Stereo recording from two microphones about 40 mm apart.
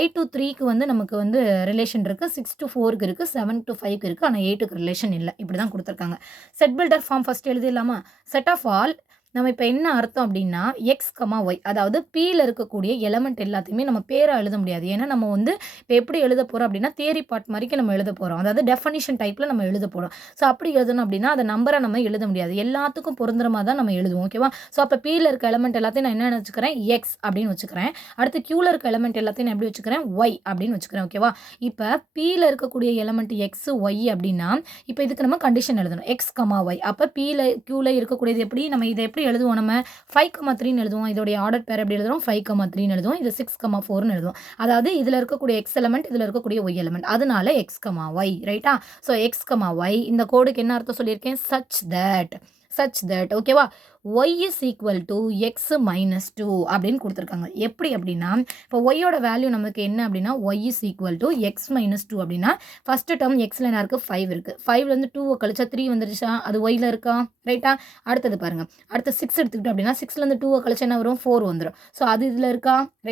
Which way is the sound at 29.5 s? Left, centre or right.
Centre.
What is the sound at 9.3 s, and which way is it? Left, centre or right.
Speech, right.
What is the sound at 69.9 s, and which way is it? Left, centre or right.
Speech, left.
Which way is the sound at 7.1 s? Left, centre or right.
Centre.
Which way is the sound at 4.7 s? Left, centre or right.
Centre.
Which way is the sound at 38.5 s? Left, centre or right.
Right.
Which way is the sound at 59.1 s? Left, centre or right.
Centre.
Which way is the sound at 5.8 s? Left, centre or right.
Right.